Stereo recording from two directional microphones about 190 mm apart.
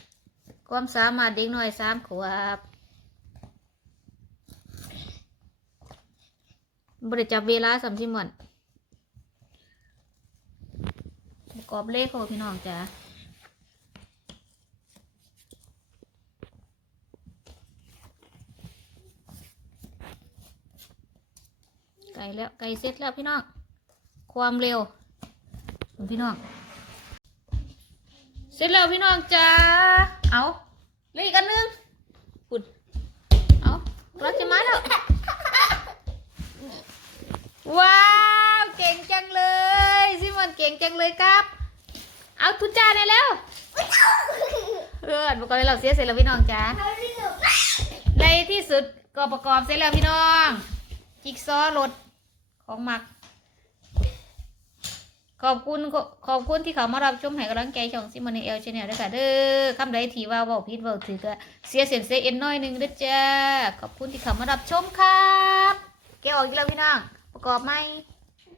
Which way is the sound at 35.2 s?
15° left (ahead or behind).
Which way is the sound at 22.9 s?
25° left (ahead or behind).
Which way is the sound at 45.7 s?
10° left (ahead or behind).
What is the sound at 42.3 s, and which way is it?
A woman's voice, 10° left (ahead or behind).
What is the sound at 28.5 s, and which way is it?
A woman's voice, 25° left (ahead or behind).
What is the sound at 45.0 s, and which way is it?
A woman's voice, 10° left (ahead or behind).